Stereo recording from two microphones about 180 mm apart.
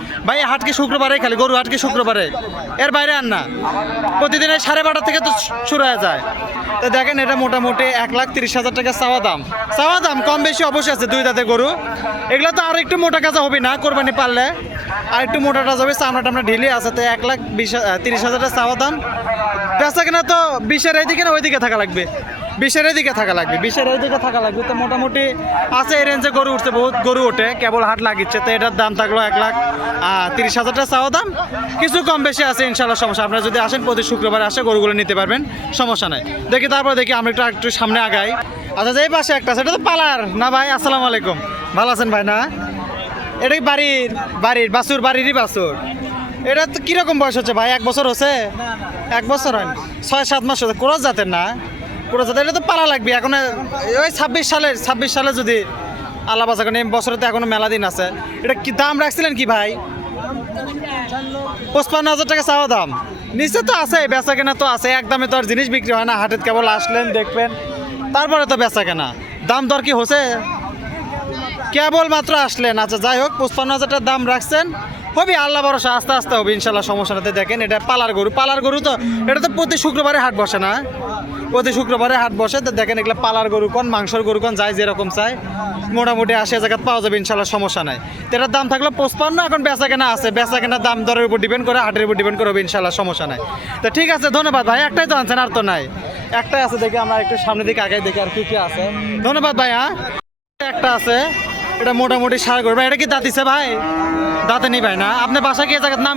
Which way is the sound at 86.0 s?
Centre (ahead or behind).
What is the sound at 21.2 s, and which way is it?
Speech, 5° right (ahead or behind).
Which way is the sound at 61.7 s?
Centre (ahead or behind).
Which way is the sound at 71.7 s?
Centre (ahead or behind).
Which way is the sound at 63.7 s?
5° right (ahead or behind).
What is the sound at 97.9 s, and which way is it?
A man's voice, 15° left (ahead or behind).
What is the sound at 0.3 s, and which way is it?
Speech, centre (ahead or behind).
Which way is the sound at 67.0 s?
15° right (ahead or behind).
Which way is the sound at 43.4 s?
Centre (ahead or behind).